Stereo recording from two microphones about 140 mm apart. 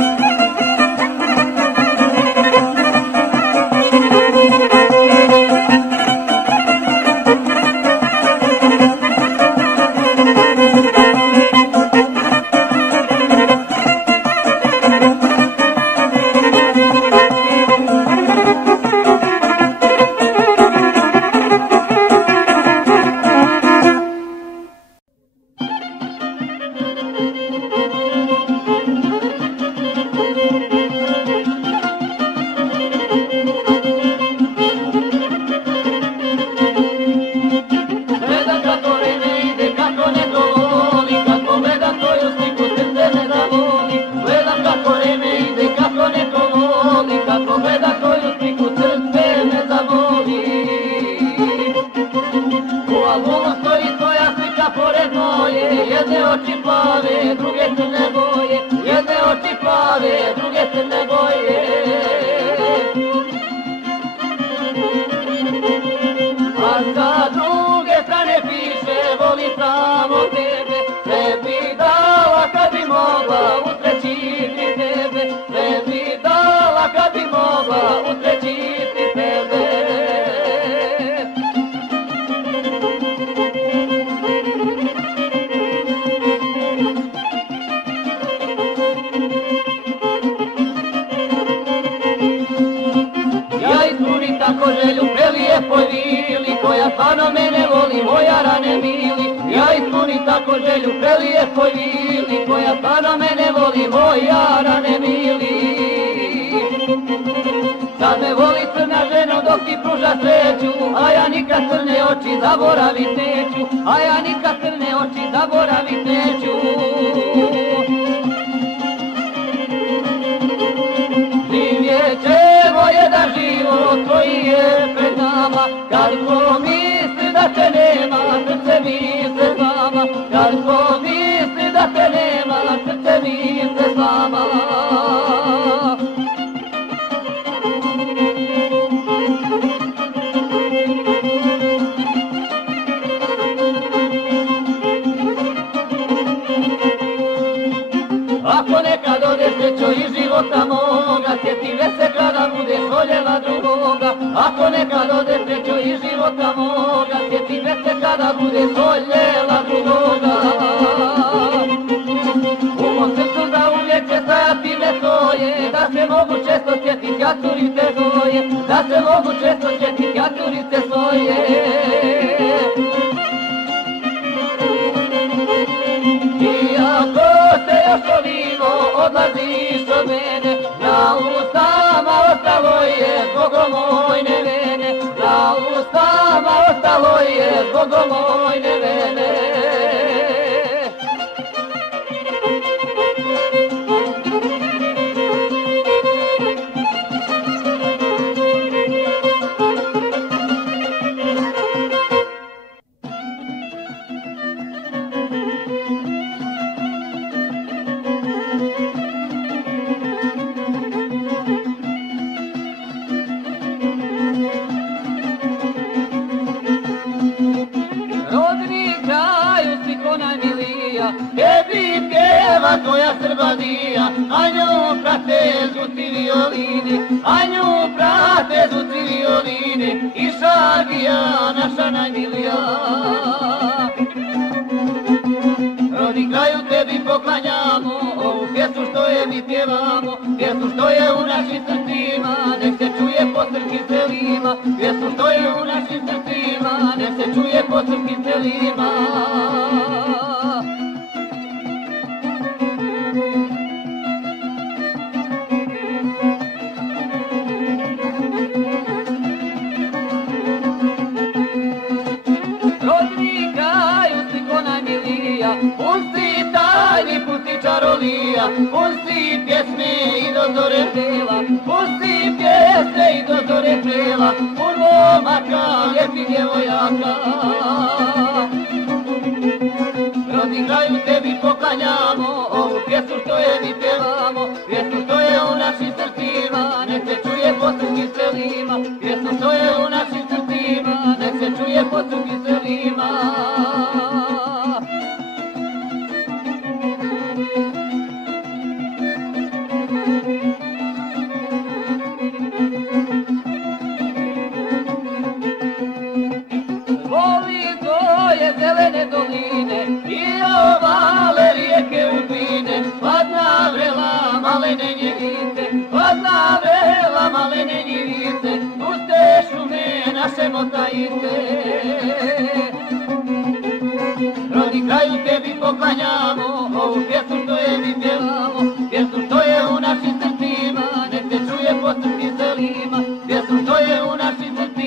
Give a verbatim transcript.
Iako se još ovino odlaziš od mene, na ustama ostalo je bogomojne vene, na ustama ostalo je bogomojne vene. Tebi pjeva tvoja Srbadija, a nju prate žuti violini, a nju prate žuti violini i Šagija naša najmilija. Rodi kraju tebi poklanjamo, ovu pjesmu što je mi pjevamo, pjesmu što je u našim srcima, nek se čuje po srpskim selima, pjesmu što je u našim srcima, nek se čuje po srpskim selima. Pusti tajni, pusti čarolija, pusti pjesme i do zore pjeva, pusti pjesme i do zore pjeva, pun momaka, lijepi djevojaka. Rodi kraju tebi poklanjamo, ovu pjesmu što je mi pjevamo, pjesmu što je u našim srcima, nek se čuje po srpskim selima, pjesmu što je u našim srcima, nek se čuje po srpskim selima. Zelene doline i ovale rijeke udbine, hladna vrela malene njevice, hladna vrela malene njevice, puste šume naše motajice. Rodi kraju tebi poklanjamo, ovu pjesmu što je mi pjevamo, pjesmu što je u našim srcima, nek se čuje po srpskim selima, pjesmu što je u našim srcima.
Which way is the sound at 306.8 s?
40° right (ahead or behind).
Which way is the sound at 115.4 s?
50° right (ahead or behind).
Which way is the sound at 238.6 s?
45° right (ahead or behind).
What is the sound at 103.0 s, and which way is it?
Chant, 40° right (ahead or behind).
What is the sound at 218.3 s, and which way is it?
Music, 35° right (ahead or behind).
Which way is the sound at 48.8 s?
35° right (ahead or behind).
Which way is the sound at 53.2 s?
40° right (ahead or behind).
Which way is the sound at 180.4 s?
40° right (ahead or behind).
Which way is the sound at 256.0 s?
40° right (ahead or behind).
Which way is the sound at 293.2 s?
35° right (ahead or behind).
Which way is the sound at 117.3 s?
45° right (ahead or behind).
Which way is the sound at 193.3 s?
35° right (ahead or behind).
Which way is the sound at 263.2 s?
40° right (ahead or behind).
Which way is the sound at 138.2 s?
45° right (ahead or behind).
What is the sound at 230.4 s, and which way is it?
Music, 35° right (ahead or behind).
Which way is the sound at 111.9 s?
40° right (ahead or behind).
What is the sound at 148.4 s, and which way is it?
Music, 40° right (ahead or behind).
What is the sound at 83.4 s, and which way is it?
Music, 45° right (ahead or behind).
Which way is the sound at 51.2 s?
35° right (ahead or behind).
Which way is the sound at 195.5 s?
40° right (ahead or behind).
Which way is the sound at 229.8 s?
55° right (ahead or behind).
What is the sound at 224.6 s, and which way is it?
Chant, 35° right (ahead or behind).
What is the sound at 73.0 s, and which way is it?
Music, 35° right (ahead or behind).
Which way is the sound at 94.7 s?
40° right (ahead or behind).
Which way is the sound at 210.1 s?
35° right (ahead or behind).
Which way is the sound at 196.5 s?
45° right (ahead or behind).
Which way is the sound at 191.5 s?
40° right (ahead or behind).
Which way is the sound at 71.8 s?
45° right (ahead or behind).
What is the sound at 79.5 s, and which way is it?
Music, 40° right (ahead or behind).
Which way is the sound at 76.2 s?
45° right (ahead or behind).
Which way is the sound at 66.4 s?
40° right (ahead or behind).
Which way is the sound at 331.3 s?
40° right (ahead or behind).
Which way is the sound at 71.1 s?
35° right (ahead or behind).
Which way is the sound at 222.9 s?
40° right (ahead or behind).